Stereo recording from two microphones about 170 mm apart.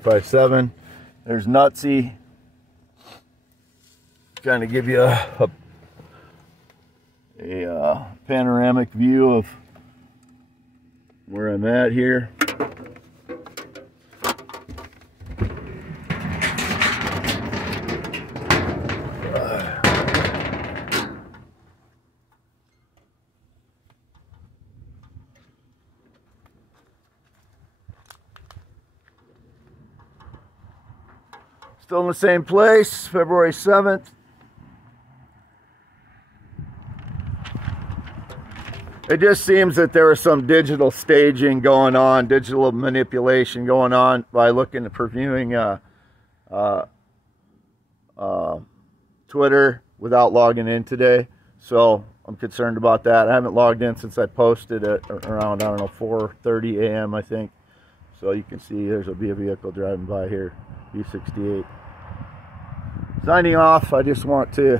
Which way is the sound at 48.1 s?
10° right (ahead or behind).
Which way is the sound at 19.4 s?
40° left (ahead or behind).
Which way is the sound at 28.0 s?
10° right (ahead or behind).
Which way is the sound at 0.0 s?
35° right (ahead or behind).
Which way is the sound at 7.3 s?
10° right (ahead or behind).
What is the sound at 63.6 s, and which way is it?
Speech, 15° right (ahead or behind).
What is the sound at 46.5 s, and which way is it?
Speech, 10° left (ahead or behind).